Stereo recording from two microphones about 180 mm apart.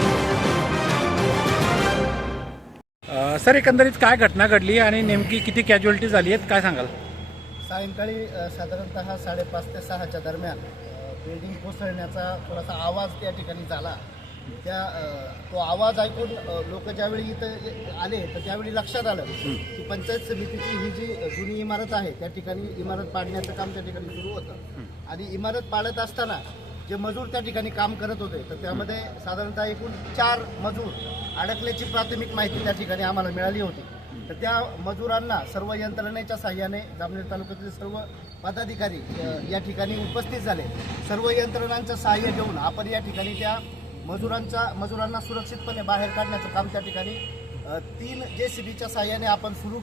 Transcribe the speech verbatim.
Sir, एकंदरीत काय घटना घडली आणि नेमकी किती कॅज्युअलिटी झाली आहेत काय सांगाल? सायंकाळी साधारणतः साडेपाच ते सहाच्या दरम्यान बिल्डिंग कोसळण्याचा थोडासा आवाज त्या ठिकाणी झाला. त्या तो आवाज ऐकून लोक ज्यावेळी इथं आले तर त्यावेळी लक्षात आलं की पंचायत समितीची ही जी जुनी इमारत आहे त्या ठिकाणी इमारत पाडण्याचं काम त्या ठिकाणी सुरू होतं. आणि इमारत पाडत असताना जे मजूर त्या ठिकाणी काम करत होते तर त्यामध्ये साधारणतः एकूण चार मजूर अडकल्याची प्राथमिक माहिती त्या ठिकाणी आम्हाला मिळाली होती. तर त्या मजुरांना सर्व यंत्रणेच्या साह्याने जामनेर तालुक्यातील सर्व पदाधिकारी या ठिकाणी उपस्थित झाले. सर्व यंत्रणांचं सहाय्य घेऊन आपण या ठिकाणी त्या मजुरांचा मजुरांना सुरक्षितपणे बाहेर काढण्याचं काम त्या ठिकाणी तीन जे सी बीच्या साह्याने आपण सुरू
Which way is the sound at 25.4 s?
20° left (ahead or behind).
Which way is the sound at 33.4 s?
15° left (ahead or behind).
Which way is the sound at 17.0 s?
20° left (ahead or behind).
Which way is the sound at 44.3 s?
15° left (ahead or behind).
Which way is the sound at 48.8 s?
20° left (ahead or behind).